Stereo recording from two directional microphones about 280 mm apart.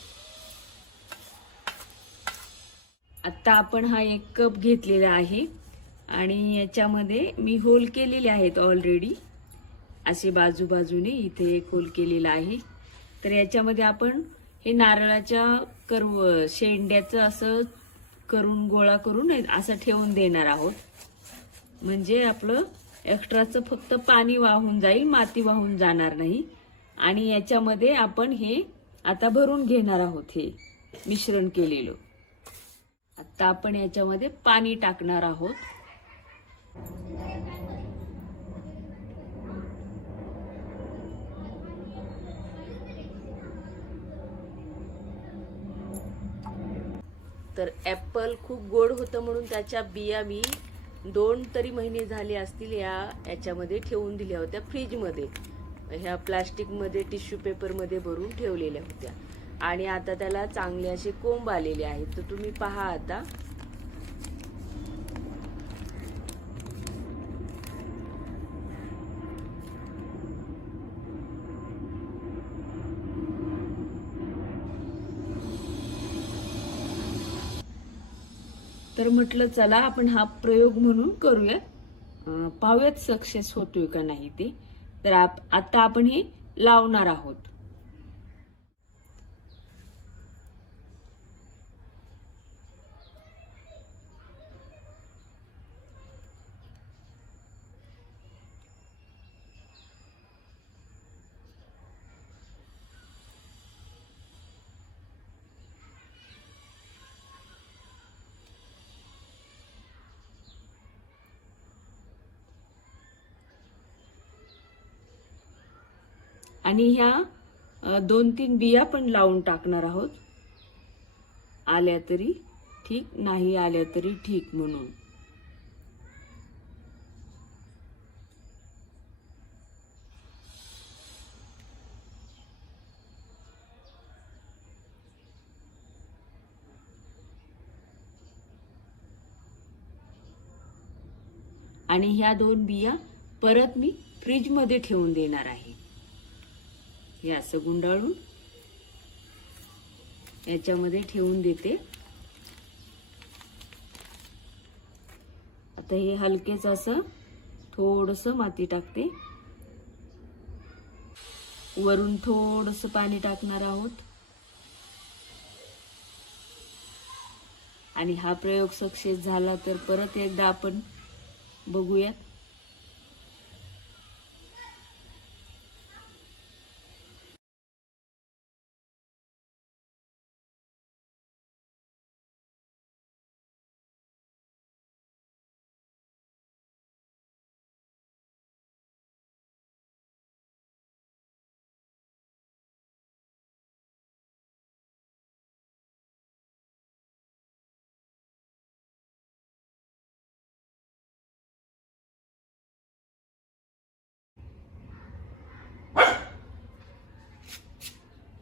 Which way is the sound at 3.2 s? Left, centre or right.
Left.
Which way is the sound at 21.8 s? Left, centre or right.
Left.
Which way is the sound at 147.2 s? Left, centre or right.
Left.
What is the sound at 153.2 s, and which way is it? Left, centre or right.
Music, centre.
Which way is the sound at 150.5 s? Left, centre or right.
Left.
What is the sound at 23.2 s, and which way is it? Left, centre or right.
A woman's voice, left.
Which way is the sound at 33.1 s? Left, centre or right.
Left.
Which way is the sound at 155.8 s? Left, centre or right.
Left.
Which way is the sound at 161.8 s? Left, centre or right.
Left.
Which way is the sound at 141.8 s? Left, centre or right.
Left.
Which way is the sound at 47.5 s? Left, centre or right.
Centre.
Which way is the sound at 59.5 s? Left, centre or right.
Centre.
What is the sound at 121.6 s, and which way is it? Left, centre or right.
A woman's voice, left.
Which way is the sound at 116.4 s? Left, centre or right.
Left.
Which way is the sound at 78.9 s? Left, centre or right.
Left.